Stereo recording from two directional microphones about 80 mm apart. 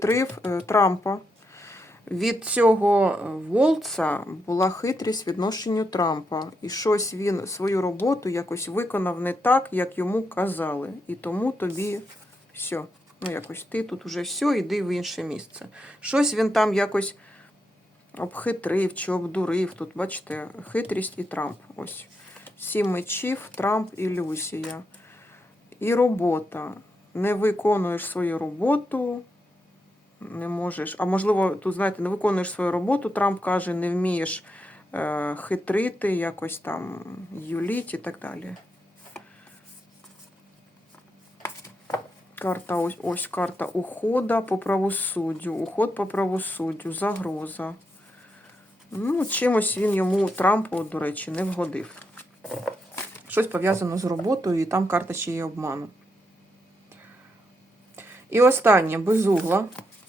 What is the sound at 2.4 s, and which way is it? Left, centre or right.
Speech, centre.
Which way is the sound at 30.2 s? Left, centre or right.
Centre.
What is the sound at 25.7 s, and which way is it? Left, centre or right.
Speech, left.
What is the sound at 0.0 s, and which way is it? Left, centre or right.
Speech, left.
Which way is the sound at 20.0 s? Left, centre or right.
Centre.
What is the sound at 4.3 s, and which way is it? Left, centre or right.
Speech, left.